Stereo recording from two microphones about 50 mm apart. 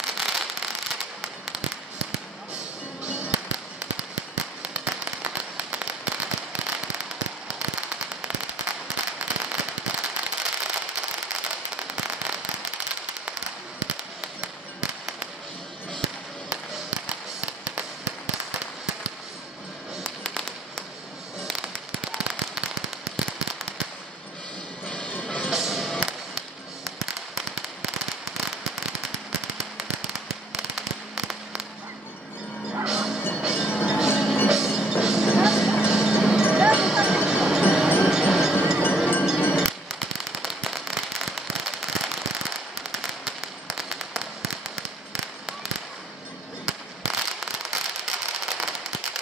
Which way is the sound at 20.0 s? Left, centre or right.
Centre.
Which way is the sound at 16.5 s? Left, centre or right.
Centre.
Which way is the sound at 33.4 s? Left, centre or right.
Centre.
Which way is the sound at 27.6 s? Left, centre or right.
Centre.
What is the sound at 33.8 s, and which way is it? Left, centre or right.
Music, centre.